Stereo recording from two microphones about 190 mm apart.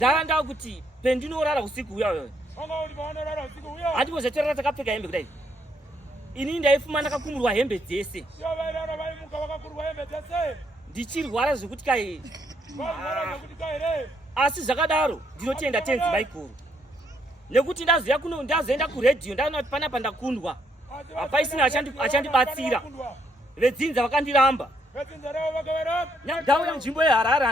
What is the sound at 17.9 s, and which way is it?
A man's voice, centre (ahead or behind).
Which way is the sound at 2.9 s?
10° left (ahead or behind).